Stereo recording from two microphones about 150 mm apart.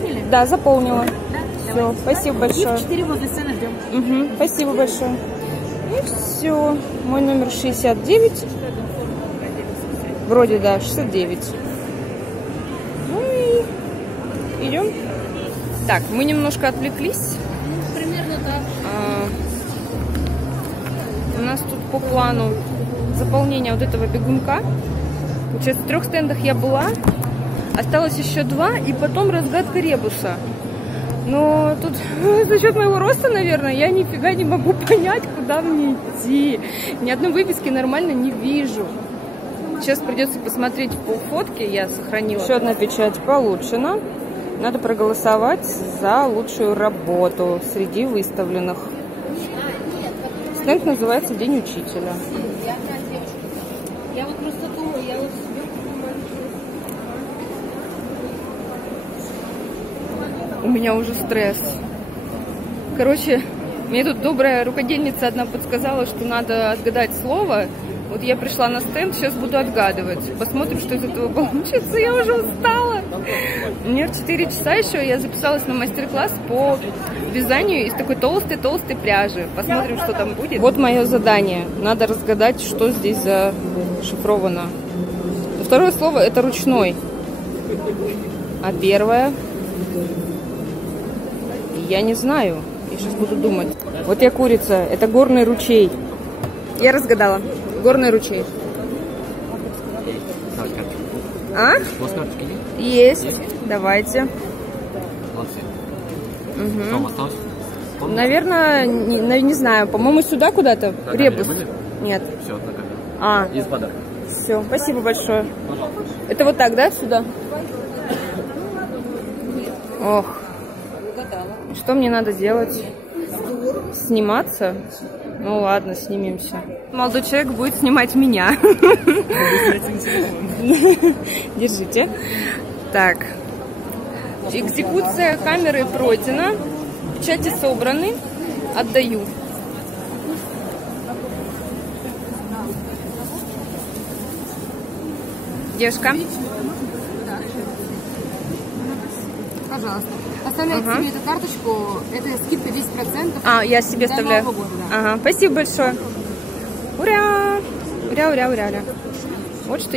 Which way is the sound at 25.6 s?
5° left (ahead or behind).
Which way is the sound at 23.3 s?
Centre (ahead or behind).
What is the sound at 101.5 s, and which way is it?
Speech, 20° left (ahead or behind).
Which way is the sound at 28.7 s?
10° right (ahead or behind).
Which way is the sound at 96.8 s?
20° left (ahead or behind).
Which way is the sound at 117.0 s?
10° right (ahead or behind).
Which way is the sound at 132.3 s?
25° left (ahead or behind).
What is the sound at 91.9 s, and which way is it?
Speech, 5° left (ahead or behind).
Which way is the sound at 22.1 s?
5° left (ahead or behind).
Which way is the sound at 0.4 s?
25° left (ahead or behind).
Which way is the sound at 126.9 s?
15° left (ahead or behind).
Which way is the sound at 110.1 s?
40° left (ahead or behind).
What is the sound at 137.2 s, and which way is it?
A woman's voice, centre (ahead or behind).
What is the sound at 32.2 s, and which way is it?
Speech, 10° left (ahead or behind).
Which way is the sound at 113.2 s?
15° left (ahead or behind).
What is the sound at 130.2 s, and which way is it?
Speech, 45° left (ahead or behind).